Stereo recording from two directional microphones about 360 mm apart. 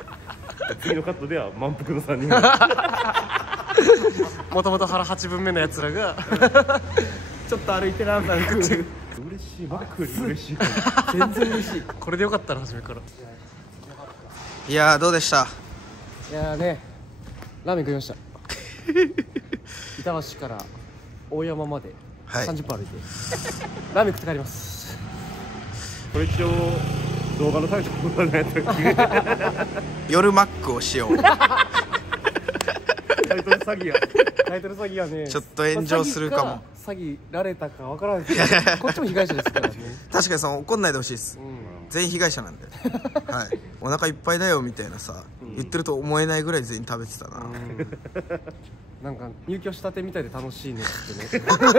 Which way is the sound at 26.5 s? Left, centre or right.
Centre.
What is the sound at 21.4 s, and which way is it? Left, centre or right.
Speech, centre.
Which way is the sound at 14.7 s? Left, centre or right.
Centre.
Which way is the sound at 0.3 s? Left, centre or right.
Centre.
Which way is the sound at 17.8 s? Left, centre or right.
Centre.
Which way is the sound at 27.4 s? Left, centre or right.
Centre.